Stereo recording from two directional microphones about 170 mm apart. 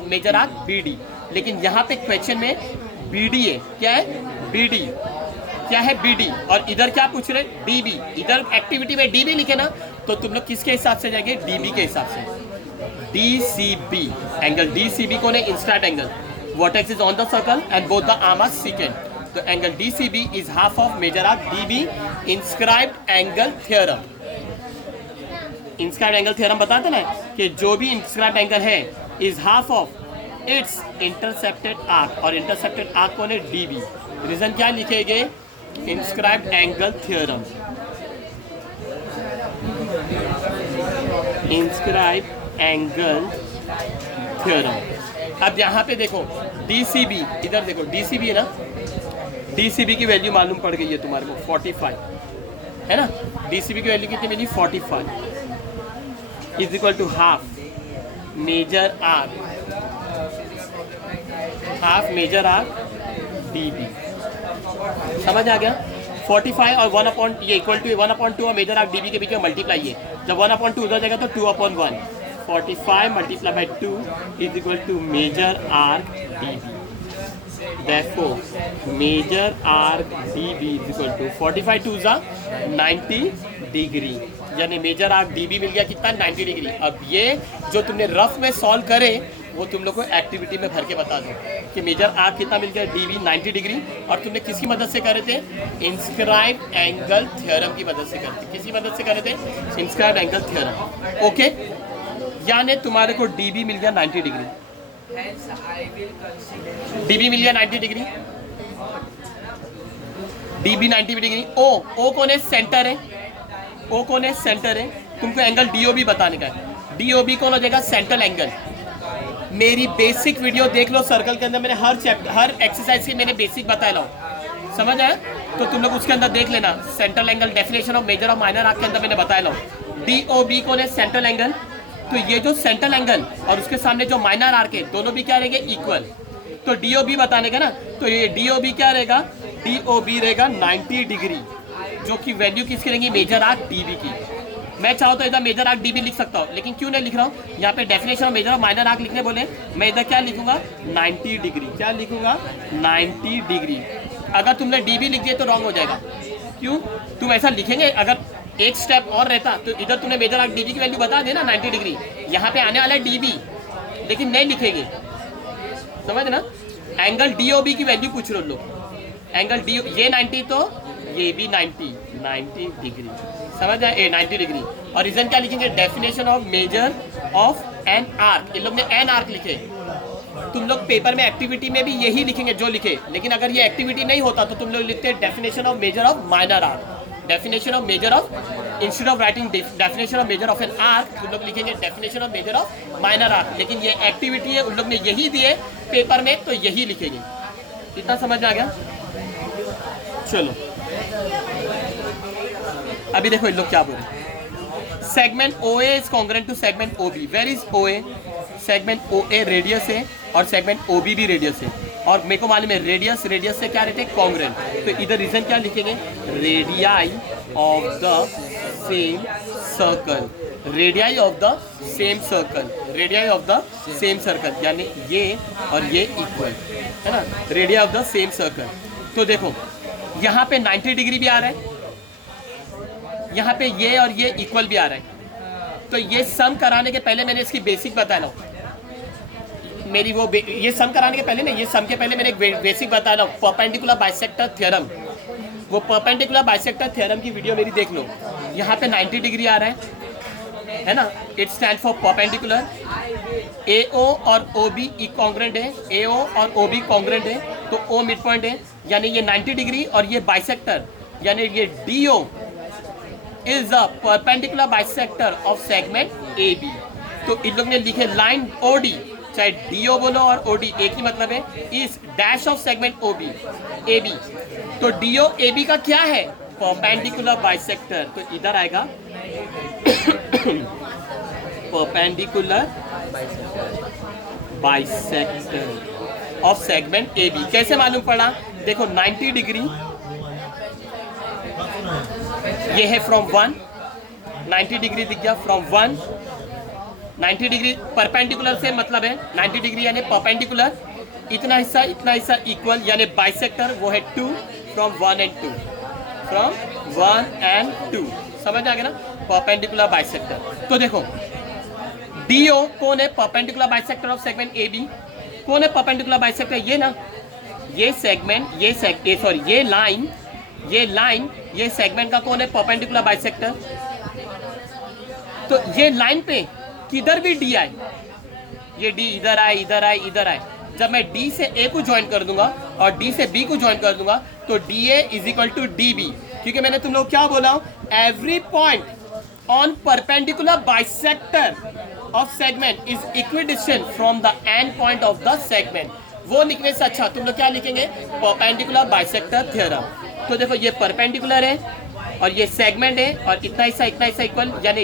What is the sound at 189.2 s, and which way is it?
Speech, 65° left (ahead or behind).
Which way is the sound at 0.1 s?
65° left (ahead or behind).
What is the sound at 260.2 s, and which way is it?
A woman's voice, 65° left (ahead or behind).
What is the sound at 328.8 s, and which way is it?
Speech, 65° left (ahead or behind).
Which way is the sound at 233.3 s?
65° left (ahead or behind).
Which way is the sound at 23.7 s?
60° left (ahead or behind).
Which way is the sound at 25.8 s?
50° left (ahead or behind).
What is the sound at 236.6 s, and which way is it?
A woman's voice, 65° left (ahead or behind).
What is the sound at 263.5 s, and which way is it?
A woman's voice, 70° left (ahead or behind).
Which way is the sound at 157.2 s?
70° left (ahead or behind).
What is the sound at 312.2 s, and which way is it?
A woman's voice, 70° left (ahead or behind).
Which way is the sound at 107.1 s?
65° left (ahead or behind).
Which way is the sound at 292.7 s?
60° left (ahead or behind).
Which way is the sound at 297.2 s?
60° left (ahead or behind).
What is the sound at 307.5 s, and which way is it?
Speech, 65° left (ahead or behind).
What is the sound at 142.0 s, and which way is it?
Speech, 70° left (ahead or behind).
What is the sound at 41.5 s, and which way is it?
A woman's voice, 50° left (ahead or behind).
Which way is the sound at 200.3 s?
50° left (ahead or behind).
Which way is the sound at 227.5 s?
60° left (ahead or behind).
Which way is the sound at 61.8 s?
55° left (ahead or behind).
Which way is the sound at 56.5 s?
55° left (ahead or behind).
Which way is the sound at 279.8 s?
55° left (ahead or behind).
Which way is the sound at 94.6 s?
55° left (ahead or behind).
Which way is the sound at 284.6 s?
60° left (ahead or behind).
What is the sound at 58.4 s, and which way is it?
A man's voice, 60° left (ahead or behind).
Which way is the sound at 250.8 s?
65° left (ahead or behind).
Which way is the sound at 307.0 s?
65° left (ahead or behind).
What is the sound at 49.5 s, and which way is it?
A man's voice, 65° left (ahead or behind).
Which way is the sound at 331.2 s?
60° left (ahead or behind).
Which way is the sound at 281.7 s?
60° left (ahead or behind).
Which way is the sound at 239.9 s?
60° left (ahead or behind).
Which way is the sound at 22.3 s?
60° left (ahead or behind).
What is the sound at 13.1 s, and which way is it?
A woman's voice, 65° left (ahead or behind).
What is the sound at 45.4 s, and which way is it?
A man's voice, 55° left (ahead or behind).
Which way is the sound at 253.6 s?
65° left (ahead or behind).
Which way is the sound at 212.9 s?
65° left (ahead or behind).